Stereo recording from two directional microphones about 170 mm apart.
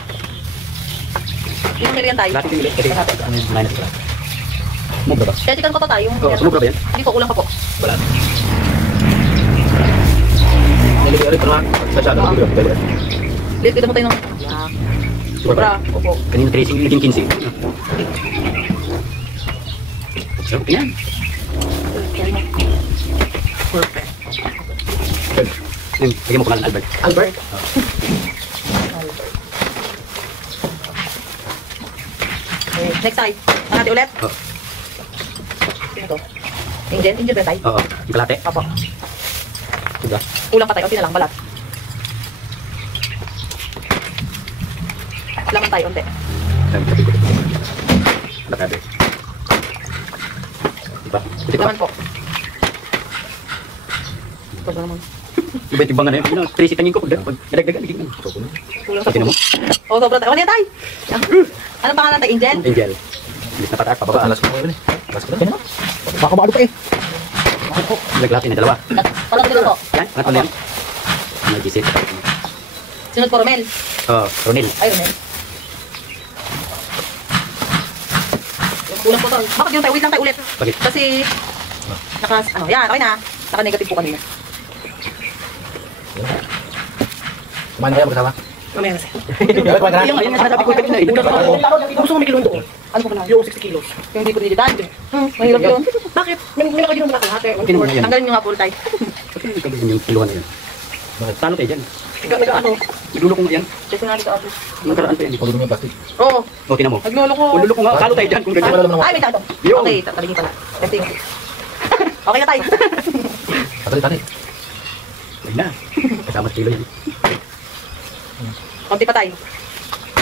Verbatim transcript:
Yung merian tayo. Natin pinili. Kasi ano yung minus ko lang. Sumubra ba? Kaya chicken ko to tayo. Oo, sumubra ba yan? Hindi po, kulang pa po. Wala. Nilibig rin pa naman. Masyado. Lilit kita mo tayo ng... Sobra. Opo. Kanina tracing yung naging quinze. Sarap yan. Perfect. Lagyan mo pangalan Albert. Albert? Albert. Okay, next time. Kalahati ulit? Oo. Sino to? Angel? Angel ba tayo? Oo. Yung kalahati? Opo. Diba? Ulang pa tayo. Unti na lang. Balat. Laman tayo. Unti. Lakade. Diba? Laman po. Ito ba naman? Iba yung timbangan na yun. Tracy tangin ko. Pag nadagdagan. Kulang sa po. Oo, sobra tayo. Ano yan tayo? Anong pangalan tayo? Angel? Angel. Bilis na pataas. Papaba. Alas ko na yun eh. Alas ko na. Kaya naman. Baka maalo pa eh. Bakit po? Naglahat yun. Dalawa. Palang ko po. Yan? Angat mo na yan. Nag-isip. Sunod po, Romel. Oo, Ronel. Ay, Ronel. Kulang po to. Bakit yun tayo? Wait lang tayo ulit. Bakit? Kasi, naka, ano, yan, okay na. Naka-negative po kanina. Kumain na kayo magkasama? Mamaya kasi. Yung ngayon, nasabi ko kanina. Gusto ko may kilong doon. Ano po ka na? Yung sixty kilos. Yung hindi ko nilitan. Hmm, mahirap yun. Bakit? May nakaginom na kalahati. Tanggalin nyo nga po tayo. Bakit hindi ka yung kiluhan na yun? Bakit? Talo tayo dyan? Nag-ano? Naglulok ko nga yan. Check na kita ako. Nagkaraan pa yan. Pagulong yung plastic. Oo. O, tinan mo. Naglulok ko. Naglulok ko nga. Talo tayo dyan. Ay, may tato. Okay, tatalingin pala. Testing. Okay na tayo. Tatali, tali. Huwag na. Kasama sa kilo yan. Konti pa tayo.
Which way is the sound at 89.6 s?
15° right (ahead or behind).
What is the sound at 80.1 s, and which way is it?
A man's voice, 15° right (ahead or behind).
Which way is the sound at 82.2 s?
15° right (ahead or behind).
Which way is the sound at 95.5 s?
10° right (ahead or behind).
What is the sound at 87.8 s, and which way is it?
Speech, 20° right (ahead or behind).